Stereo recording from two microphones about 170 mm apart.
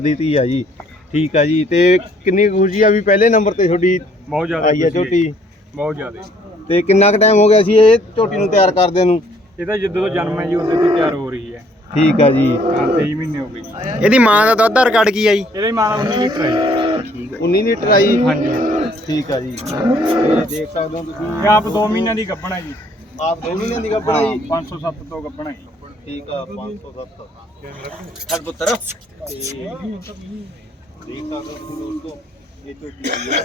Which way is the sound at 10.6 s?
25° right (ahead or behind).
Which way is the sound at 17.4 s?
60° left (ahead or behind).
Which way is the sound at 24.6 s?
25° left (ahead or behind).